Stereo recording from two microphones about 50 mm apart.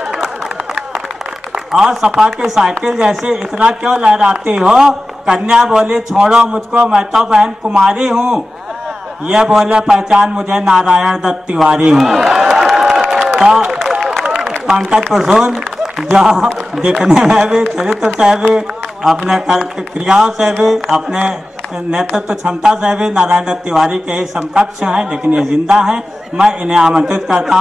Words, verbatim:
और सपा के साइकिल जैसे इतना क्यों लहराती हो? कन्या बोली छोड़ो मुझको, मैं तो बहन कुमारी हूँ। ये बोले पहचान मुझे नारायण दत्त तिवारी हूँ। तो पंकज प्रसून जो दिखने में भी, चरित्र से भी, अपने क्रियाओं से भी, अपने नेतृत्व क्षमता से भी नारायण दत्त तिवारी के ही समकक्ष हैं, लेकिन ये जिंदा हैं। मैं इन्हें आमंत्रित करता हूँ।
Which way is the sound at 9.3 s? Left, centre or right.
Centre.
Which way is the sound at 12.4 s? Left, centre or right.
Centre.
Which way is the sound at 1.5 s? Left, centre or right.
Centre.